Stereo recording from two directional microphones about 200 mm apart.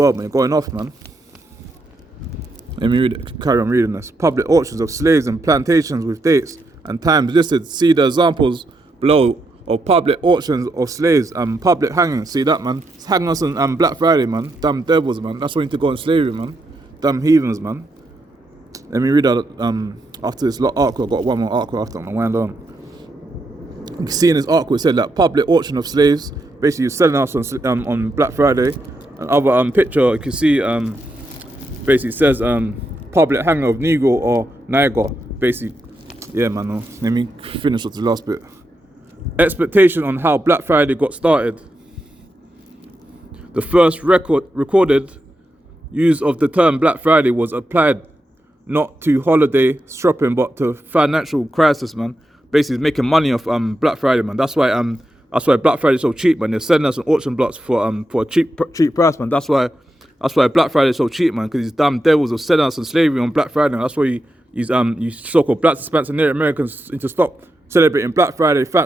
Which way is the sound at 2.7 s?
25° right (ahead or behind).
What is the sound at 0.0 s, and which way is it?
Speech, 15° right (ahead or behind).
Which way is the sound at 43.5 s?
5° right (ahead or behind).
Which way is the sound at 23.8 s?
20° right (ahead or behind).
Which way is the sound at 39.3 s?
10° right (ahead or behind).